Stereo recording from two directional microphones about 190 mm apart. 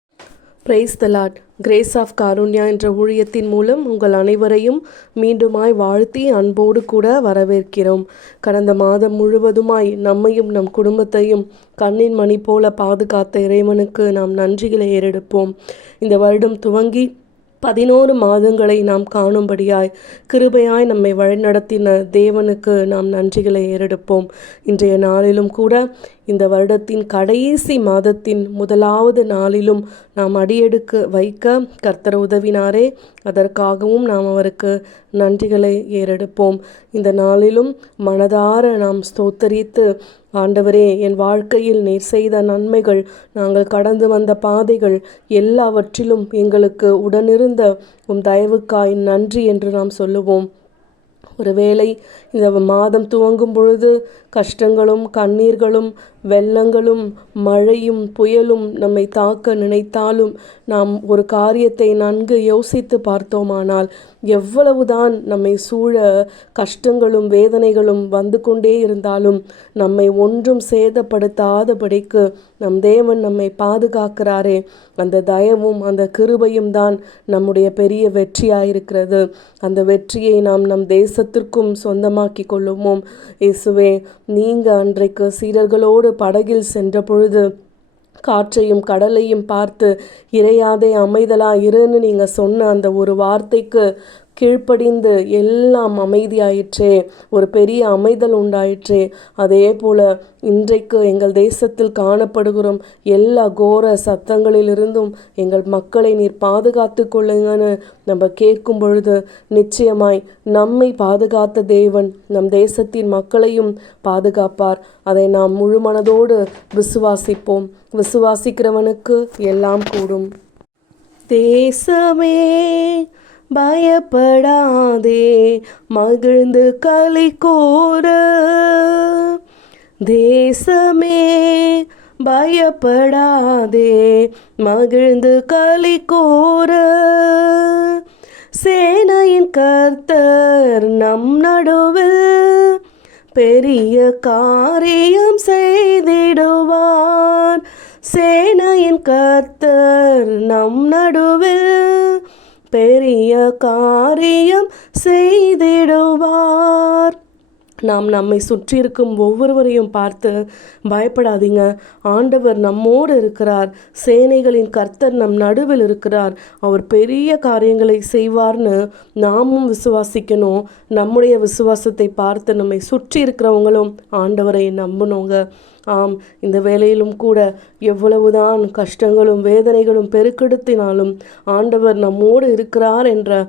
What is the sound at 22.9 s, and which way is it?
A woman's voice, 35° left (ahead or behind).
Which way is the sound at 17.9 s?
30° left (ahead or behind).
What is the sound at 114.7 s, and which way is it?
Speech, 30° left (ahead or behind).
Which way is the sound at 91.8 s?
25° left (ahead or behind).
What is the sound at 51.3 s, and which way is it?
Speech, 30° left (ahead or behind).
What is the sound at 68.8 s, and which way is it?
A woman's voice, 30° left (ahead or behind).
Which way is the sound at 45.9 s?
30° left (ahead or behind).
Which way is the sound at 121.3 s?
35° left (ahead or behind).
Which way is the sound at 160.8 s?
45° left (ahead or behind).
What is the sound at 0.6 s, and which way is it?
A woman's voice, 40° left (ahead or behind).